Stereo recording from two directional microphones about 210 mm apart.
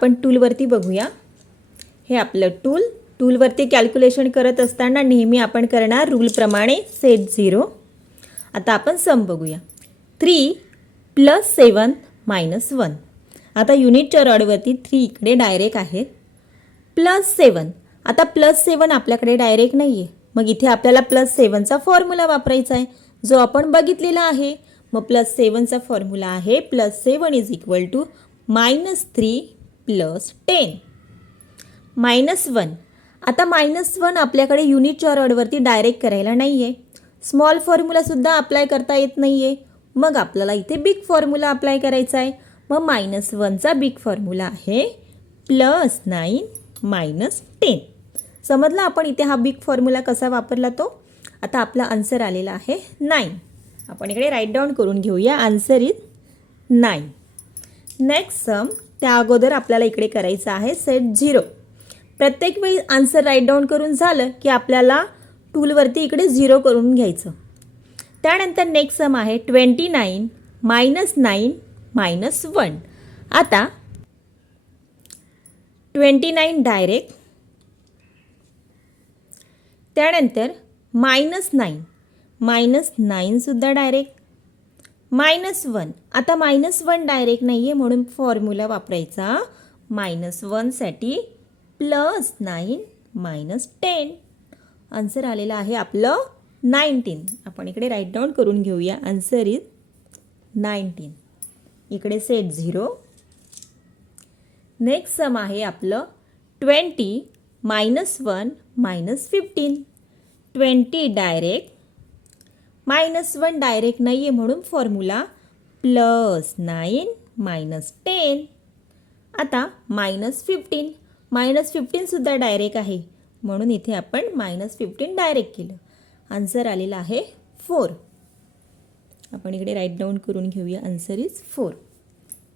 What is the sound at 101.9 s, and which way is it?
A woman's voice, 15° left (ahead or behind).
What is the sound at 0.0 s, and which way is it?
Speech, centre (ahead or behind).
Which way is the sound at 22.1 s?
20° left (ahead or behind).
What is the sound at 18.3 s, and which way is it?
A woman's voice, 25° left (ahead or behind).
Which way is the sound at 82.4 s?
25° left (ahead or behind).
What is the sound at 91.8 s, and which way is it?
A woman's voice, 15° left (ahead or behind).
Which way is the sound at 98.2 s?
30° right (ahead or behind).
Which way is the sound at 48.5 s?
15° left (ahead or behind).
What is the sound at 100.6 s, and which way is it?
Speech, 10° right (ahead or behind).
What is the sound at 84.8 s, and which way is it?
A woman's voice, centre (ahead or behind).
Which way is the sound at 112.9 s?
10° left (ahead or behind).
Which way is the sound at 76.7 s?
25° left (ahead or behind).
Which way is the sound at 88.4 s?
20° left (ahead or behind).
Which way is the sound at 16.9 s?
Centre (ahead or behind).